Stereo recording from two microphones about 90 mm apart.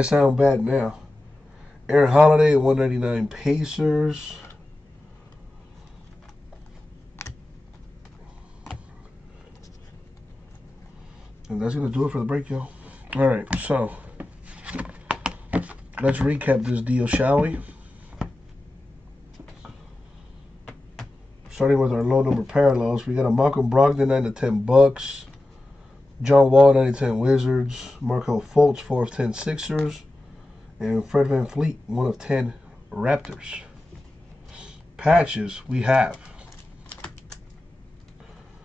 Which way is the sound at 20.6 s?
5° left (ahead or behind).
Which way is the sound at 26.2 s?
5° right (ahead or behind).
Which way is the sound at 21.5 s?
5° right (ahead or behind).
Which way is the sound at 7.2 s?
30° left (ahead or behind).